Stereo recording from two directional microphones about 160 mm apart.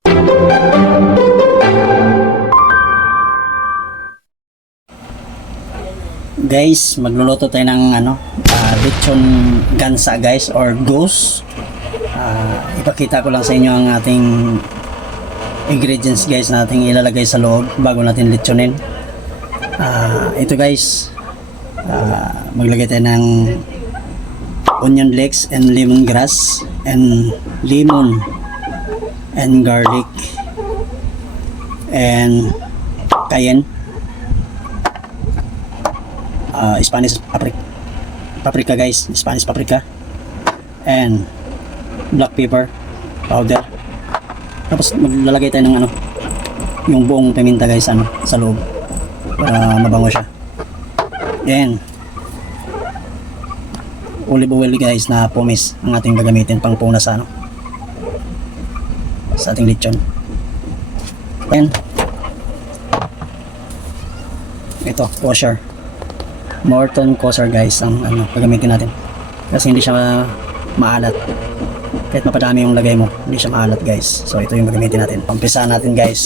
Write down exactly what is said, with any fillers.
Guys, magluluto tayo ng ano, uh, lechon gansa guys, or goose. Uh, ipakita ko lang sa inyo ang ating ingredients guys na ating ilalagay sa loob bago natin lechonin. Uh, ito guys, uh, maglagay tayo ng onion leeks and lemongrass and lemon and garlic and cayenne, uh, Spanish paprika, paprika guys, Spanish paprika, and black pepper powder. Tapos maglalagay tayo ng ano, yung buong paminta guys, ano, sa loob para mabango siya. Then olive oil guys na pumis ang ating gagamitin pang puna sa ano, sa ating lechon. And ito, kosher, Morton kosher guys ang ano, gagamitin natin kasi hindi siya maalat. Kahit mapadami yung lagay mo, hindi siya maalat guys. So ito yung gagamitin natin. Pampisa natin guys.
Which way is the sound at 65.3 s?
55° right (ahead or behind).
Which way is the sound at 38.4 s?
45° right (ahead or behind).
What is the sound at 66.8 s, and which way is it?
Speech, 60° right (ahead or behind).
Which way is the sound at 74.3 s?
55° right (ahead or behind).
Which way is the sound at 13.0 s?
65° right (ahead or behind).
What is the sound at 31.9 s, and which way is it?
Speech, 45° right (ahead or behind).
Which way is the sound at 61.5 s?
65° right (ahead or behind).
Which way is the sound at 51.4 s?
55° right (ahead or behind).